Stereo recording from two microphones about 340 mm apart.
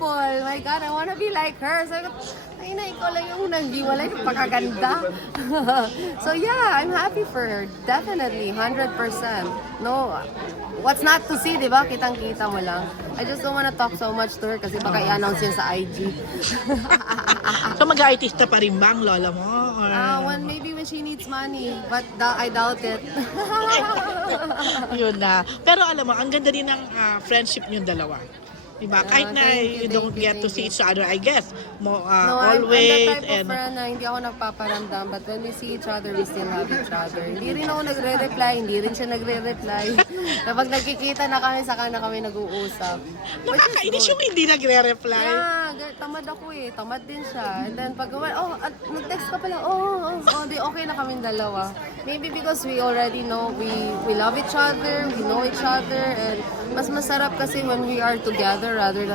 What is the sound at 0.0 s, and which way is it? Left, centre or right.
A woman's voice, centre.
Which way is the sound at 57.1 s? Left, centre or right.
Centre.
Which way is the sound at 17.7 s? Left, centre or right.
Centre.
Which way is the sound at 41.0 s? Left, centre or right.
Centre.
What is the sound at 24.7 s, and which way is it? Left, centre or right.
A man's voice, centre.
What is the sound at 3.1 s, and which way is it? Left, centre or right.
A woman's voice, centre.